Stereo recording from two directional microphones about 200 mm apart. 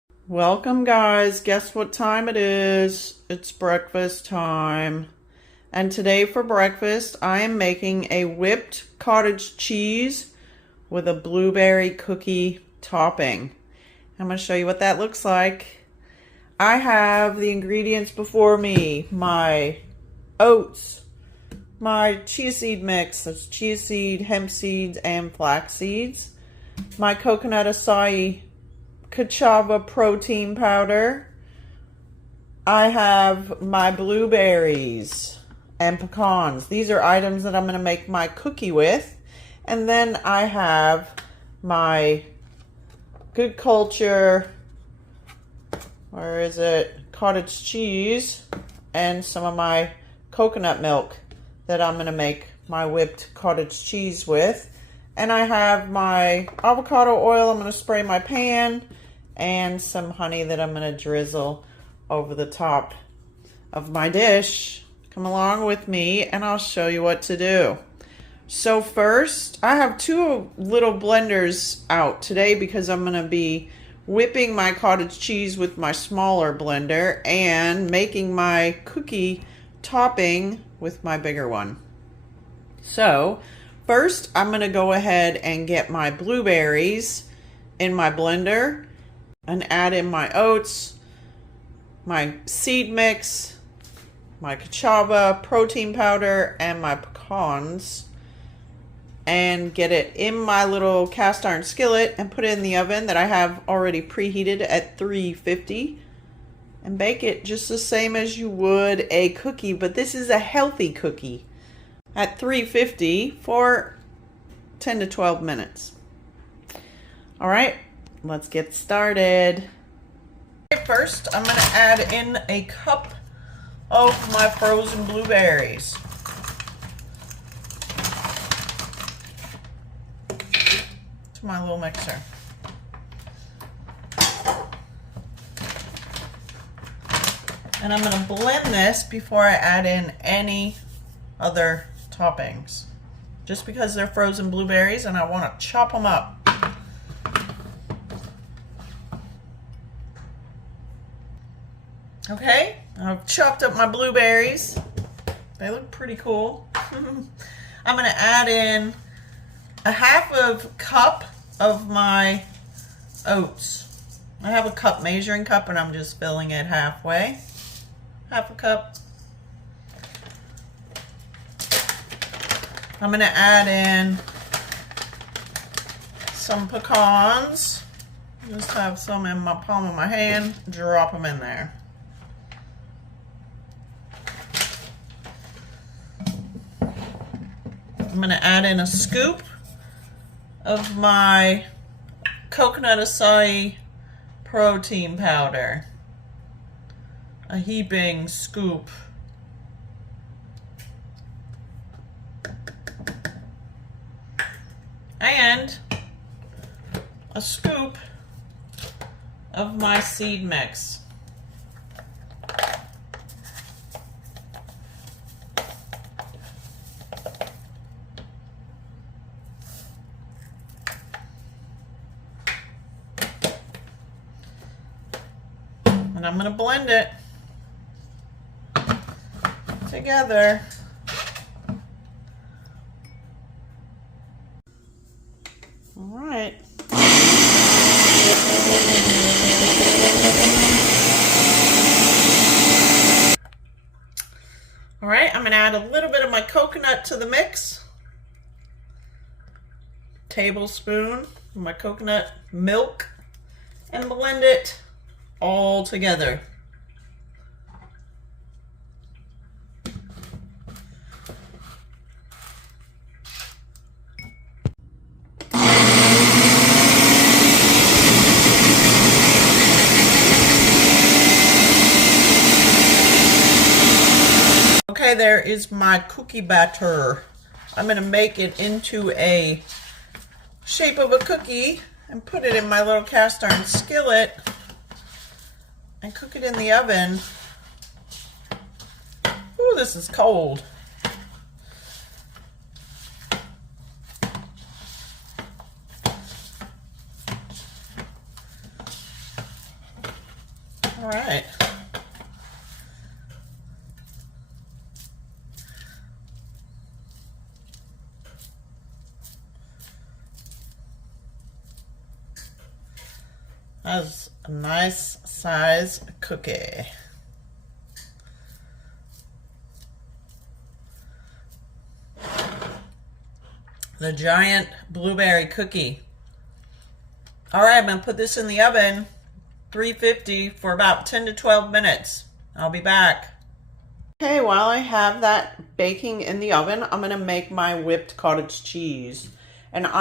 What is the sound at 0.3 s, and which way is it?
Speech, 10° left (ahead or behind).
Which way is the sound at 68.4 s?
Centre (ahead or behind).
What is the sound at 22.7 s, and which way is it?
Speech, 10° left (ahead or behind).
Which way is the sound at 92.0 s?
Centre (ahead or behind).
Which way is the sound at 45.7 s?
5° left (ahead or behind).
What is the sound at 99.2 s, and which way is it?
Speech, centre (ahead or behind).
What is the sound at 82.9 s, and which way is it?
Speech, 10° left (ahead or behind).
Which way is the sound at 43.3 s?
10° left (ahead or behind).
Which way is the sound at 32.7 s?
10° left (ahead or behind).